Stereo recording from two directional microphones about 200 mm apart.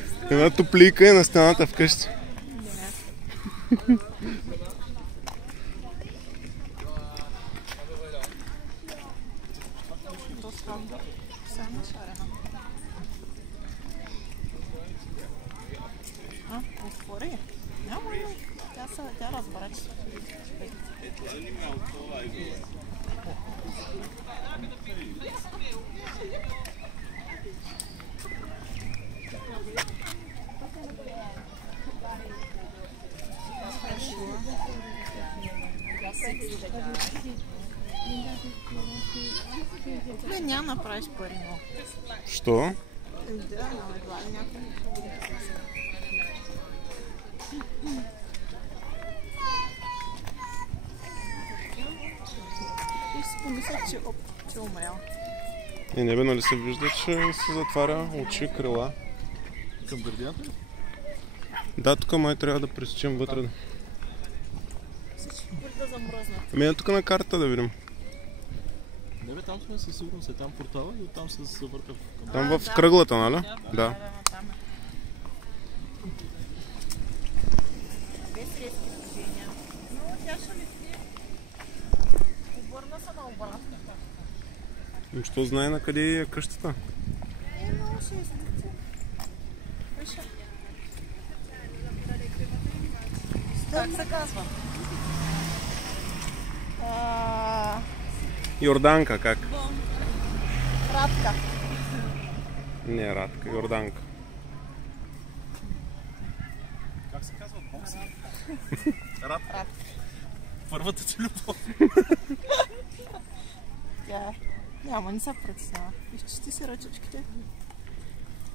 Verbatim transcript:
Една топлийка е на стената вкъщи. Отвори. Няма ли? Тя разбра, че се Бе, няма направиш пари много. Що? Да, но едва ли някой. И си помисля, че, оп, че умрял. И не бе, нали се вижда, че се затваря очи, крила. Към градината? Да, тук май трябва да пресечем вътре. Да замръзнат. Ами е тук на картата да видим. Не бе, там сме със сигурност е там портала и оттам се завърта в към... Там в да. Кръглата, нали? Да. Да. Без резки движения. Но тя ще лети. Обърна се на обратно. Но що знае на къде е къщата? Е, много ще излети. Виж. Как се казва? А... Йорданка, как? Радка. Не, Радка, Йорданка. Как се казва бокс? Радка. Радка. Първата ти любов. Тя няма, не се притеснява. Изчисти си ръчичките.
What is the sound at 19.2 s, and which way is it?
Speech, 15° left (ahead or behind).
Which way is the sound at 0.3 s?
Centre (ahead or behind).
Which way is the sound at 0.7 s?
20° left (ahead or behind).